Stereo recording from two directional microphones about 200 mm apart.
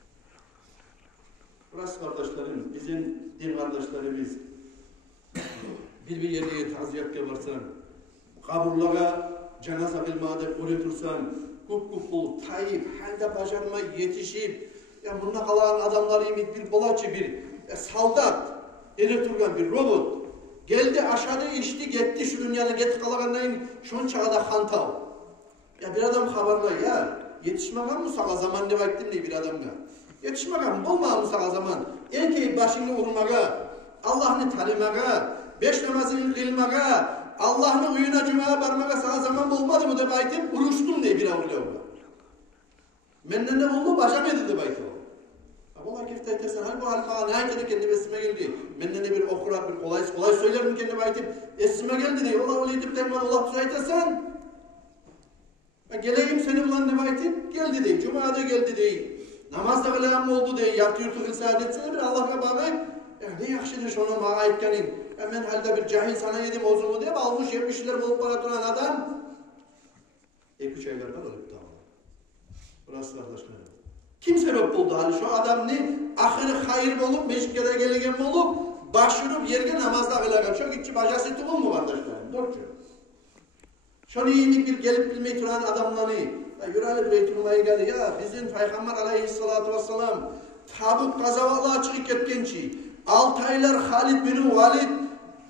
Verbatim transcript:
Ras kardeşlerimiz, bizim din kardeşlerimiz bir bir yerine taziyatke varsan, kaburlara cenaze kılmadı, öyle tursan, kup kup bul, tayip, halde başarma yetişip, ya bununla kalan adamlar yemek bir bolaçı, bir e, saldat, ele turgan bir robot, geldi aşağıda içti, gitti şu dünyanın gitti kalanlarının şun çağda hantav. Ya bir adam haberla ya, yetişmeyen musağa zaman ne vaktim ne bir adamga. Yetişmeyen bulma musağa zaman, erkeği başını vurmağa, Allah'ını tanımağa, beş namazını kılmağa, Allah'ın uyuna cumaya barmağa sana zaman bulmadı mı de baytım, uruştum diye bir avlıyla oldu. Menden ne buldu, başamadı de baytım. Allah kefte etersen, hani bu halka ne ayetini kendi esime geldi. Menden ne bir okurak, bir kolay, kolay söylerim kendi baytım, esime geldi diye. Allah öyle edip de Allah tuzu etersen, geleyim seni bulan ne baytım, geldi diye, cumada geldi diye. Namazda kılayam oldu diye, yaptı yurtu kılsa etsene bir Allah'a bağlayıp, ya ne yakşıdır şuna mağa etkenin, hemen halde bir cahil sana yedim ozumu diye, almış yemişler bulup bana duran adam, ek üç aylar var olup dağılır. Burası kardeşlerim. Kim sebep buldu hali şu adam ne? Ahırı hayır bulup, meşkede gelegen bulup, başvurup yerge namazda kılayam. Çok içi bacası tuğul mu kardeşlerim? Doğru. Şunu iyilik bir gelip bilmeyi duran adamları, yürüyeli Beytulmah'a geldi ya, bizim Peygamber aleyhissalatu vesselam, Tabuk gazavalığa çıkıp ketkençi, altı aylar Halid bin Valid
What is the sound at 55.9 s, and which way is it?
Speech, 30° right (ahead or behind).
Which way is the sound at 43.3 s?
25° right (ahead or behind).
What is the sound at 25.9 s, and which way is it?
A man's voice, 30° right (ahead or behind).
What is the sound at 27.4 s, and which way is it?
A man's voice, 25° right (ahead or behind).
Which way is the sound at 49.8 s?
30° right (ahead or behind).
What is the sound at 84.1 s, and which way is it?
Speech, 25° right (ahead or behind).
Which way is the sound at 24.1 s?
30° right (ahead or behind).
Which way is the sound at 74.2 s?
30° right (ahead or behind).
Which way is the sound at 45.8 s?
30° right (ahead or behind).